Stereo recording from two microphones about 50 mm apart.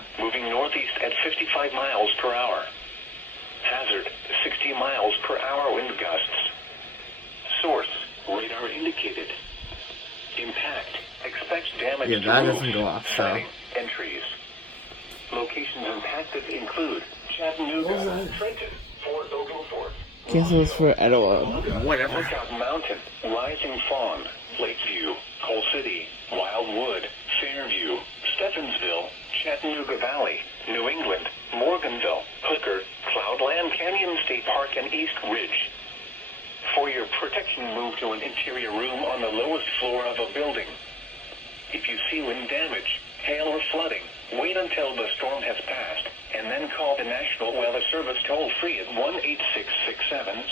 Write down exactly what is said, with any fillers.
Moving northeast at fifty-five miles per hour. Hazard, sixty miles per hour wind gusts. Source, radar indicated. Impact, expect damage yeah, to that roofs, doesn't go off, so. Siding, and trees. Locations impacted include Chattanooga, Trenton, Fort Oglethorpe. Cancels for Etowah. Whatever. Lookout Mountain, Rising Fawn, Lakeview, Coal City, Wildwood, Fairview, Steffensville, Chattanooga Valley, New England, Morganville, Hooker, Cloudland Canyon State Park, and East Ridge. For your protection, move to an interior room on the lowest floor of a building. If you see wind damage, hail, or flooding, wait until the storm has passed, and then call the National Weather Service toll-free at one eight six six seven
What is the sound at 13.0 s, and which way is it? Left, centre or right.
Speech, right.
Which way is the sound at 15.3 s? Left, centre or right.
Centre.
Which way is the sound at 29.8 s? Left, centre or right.
Left.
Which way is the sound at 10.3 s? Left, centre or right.
Left.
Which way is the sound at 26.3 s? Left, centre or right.
Left.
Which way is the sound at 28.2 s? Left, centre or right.
Left.